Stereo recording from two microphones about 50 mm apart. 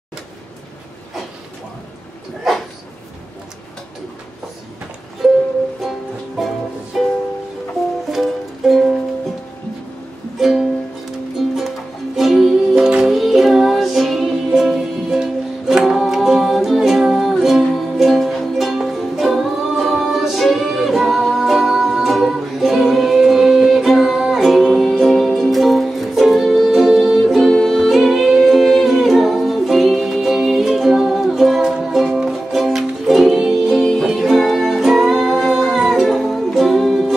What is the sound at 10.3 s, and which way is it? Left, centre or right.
Music, centre.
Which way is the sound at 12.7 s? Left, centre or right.
Centre.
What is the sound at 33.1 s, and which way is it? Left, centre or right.
Music, centre.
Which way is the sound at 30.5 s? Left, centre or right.
Centre.